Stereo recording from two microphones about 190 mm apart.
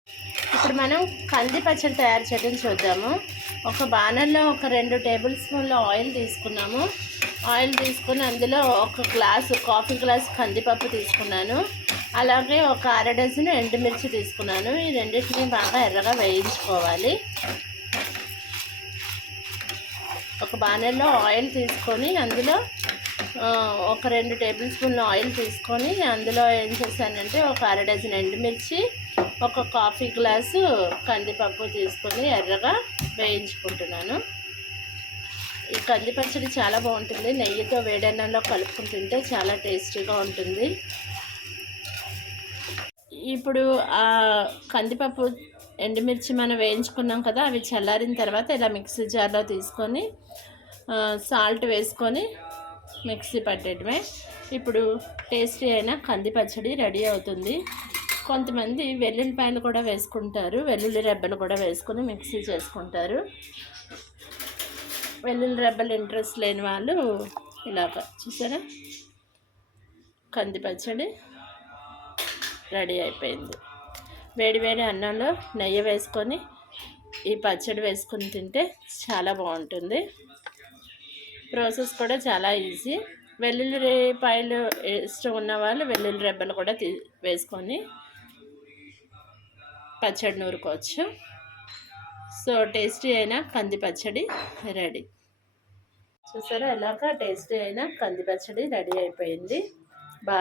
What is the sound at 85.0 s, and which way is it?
A woman's voice, 10° left (ahead or behind).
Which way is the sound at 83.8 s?
10° right (ahead or behind).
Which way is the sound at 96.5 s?
15° left (ahead or behind).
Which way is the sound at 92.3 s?
30° left (ahead or behind).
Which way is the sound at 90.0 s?
30° left (ahead or behind).